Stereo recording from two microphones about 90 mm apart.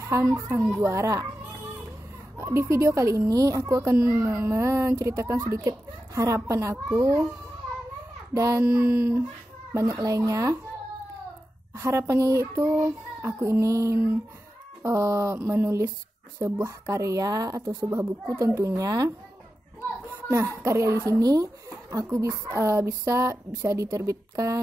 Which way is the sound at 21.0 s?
40° right (ahead or behind).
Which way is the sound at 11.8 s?
25° right (ahead or behind).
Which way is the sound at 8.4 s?
30° right (ahead or behind).